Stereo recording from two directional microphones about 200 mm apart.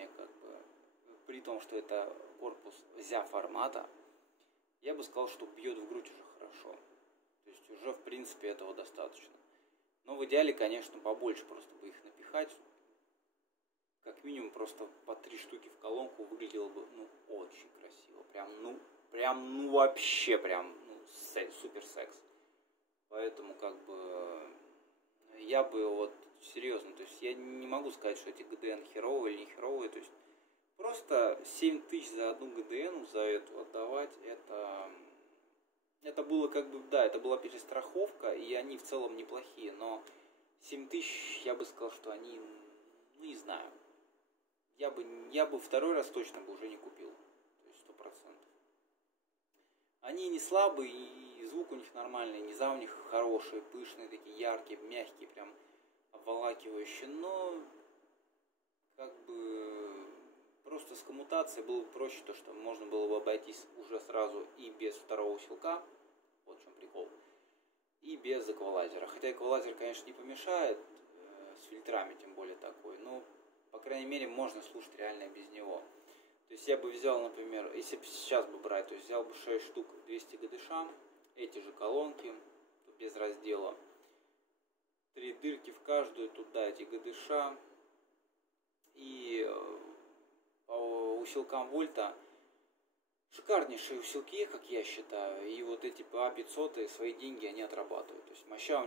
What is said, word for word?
как бы, при том, что это корпус зя формата, я бы сказал, что бьет в грудь уже хорошо. То есть уже, в принципе, этого достаточно. Но в идеале, конечно, побольше просто бы их напихать. Как минимум просто по три штуки в колонку выглядело бы, ну, очень красиво. Прям, ну, прям, ну, вообще прям, ну, супер секс. Поэтому, как бы, я бы вот, серьезно, то есть я не могу сказать, что эти ГДН херовые или не херовые, то есть просто семь тысяч за одну ГДН за эту отдавать, это, это было как бы, да, это была перестраховка, и они в целом неплохие, но семь тысяч, я бы сказал, что они, ну, не знаю, я бы, я бы второй раз точно бы уже не купил, то есть сто процентов. Они не слабые, и звук у них нормальный, низа у них хорошие, пышные, такие яркие, мягкие, прям обволакивающие, но как бы просто с коммутацией было бы проще, то что можно было бы обойтись уже сразу и без второго усилка, вот в чем прикол, и без эквалайзера. Хотя эквалайзер, конечно, не помешает, э, с фильтрами тем более такой, но, по крайней мере, можно слушать реально без него. То есть я бы взял, например, если бы сейчас бы брать, то есть взял бы шесть штук двести ГДШ, эти же колонки, без раздела, три дырки в каждую, туда эти ГДШ, и по усилкам вольта шикарнейшие усилки, как я считаю, и вот эти по пятьсот свои деньги они отрабатывают. То есть моща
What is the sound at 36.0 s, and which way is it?
Speech, 35° right (ahead or behind).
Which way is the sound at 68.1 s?
30° right (ahead or behind).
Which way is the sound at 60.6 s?
35° right (ahead or behind).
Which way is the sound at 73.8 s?
35° right (ahead or behind).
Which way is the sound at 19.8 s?
25° right (ahead or behind).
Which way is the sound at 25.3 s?
35° right (ahead or behind).